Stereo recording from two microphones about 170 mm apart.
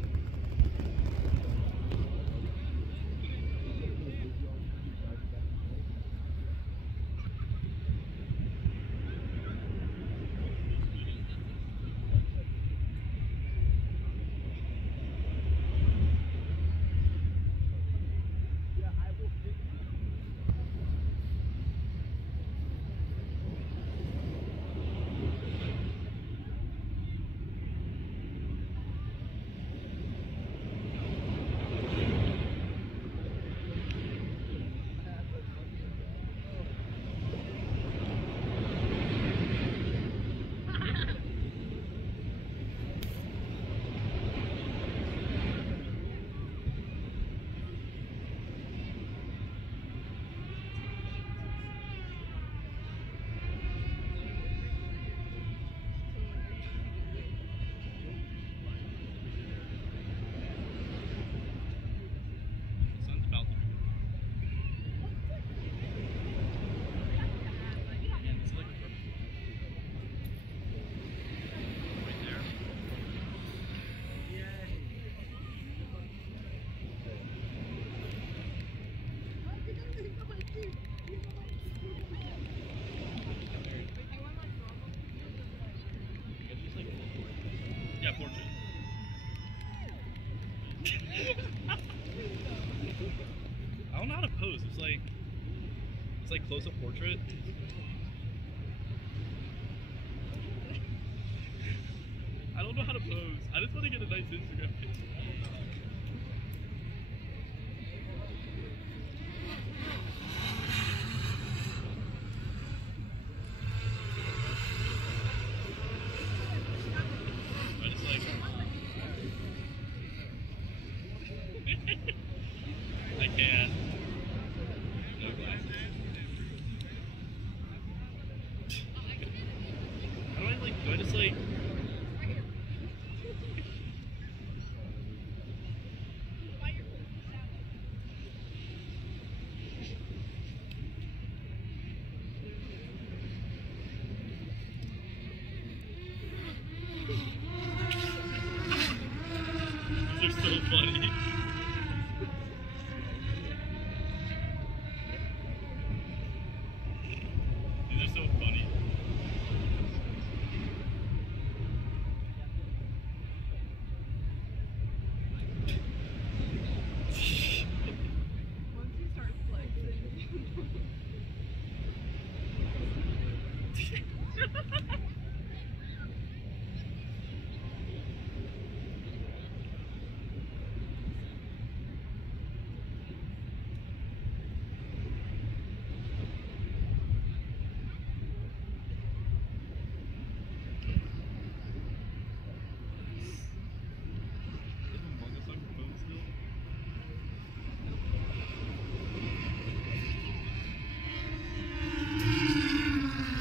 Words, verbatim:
Yeah, portrait. I don't know how to pose. It's like it's like close-up portrait. I don't know how to pose. I just want to get a nice Instagram picture. I don't know how. I can't. No glasses. How do I like, do I just like... These are so funny. These are so funny. Once you start flexing.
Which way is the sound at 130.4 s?
30° left (ahead or behind).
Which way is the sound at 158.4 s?
35° left (ahead or behind).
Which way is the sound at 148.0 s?
25° left (ahead or behind).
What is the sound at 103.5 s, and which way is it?
Speech, 35° left (ahead or behind).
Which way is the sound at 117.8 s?
30° left (ahead or behind).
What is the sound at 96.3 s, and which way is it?
Speech, 40° left (ahead or behind).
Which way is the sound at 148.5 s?
20° left (ahead or behind).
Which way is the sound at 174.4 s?
35° left (ahead or behind).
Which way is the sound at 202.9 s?
10° left (ahead or behind).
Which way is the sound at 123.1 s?
30° left (ahead or behind).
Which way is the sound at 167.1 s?
40° left (ahead or behind).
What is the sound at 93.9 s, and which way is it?
Vehicle, 30° left (ahead or behind).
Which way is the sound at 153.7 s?
30° right (ahead or behind).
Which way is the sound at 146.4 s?
45° left (ahead or behind).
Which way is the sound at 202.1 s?
10° right (ahead or behind).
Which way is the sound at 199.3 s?
20° right (ahead or behind).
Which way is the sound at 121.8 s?
30° left (ahead or behind).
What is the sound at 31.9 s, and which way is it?
Ocean, 25° left (ahead or behind).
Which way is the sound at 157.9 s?
35° left (ahead or behind).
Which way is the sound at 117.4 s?
45° left (ahead or behind).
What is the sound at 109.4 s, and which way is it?
Vehicle, 45° left (ahead or behind).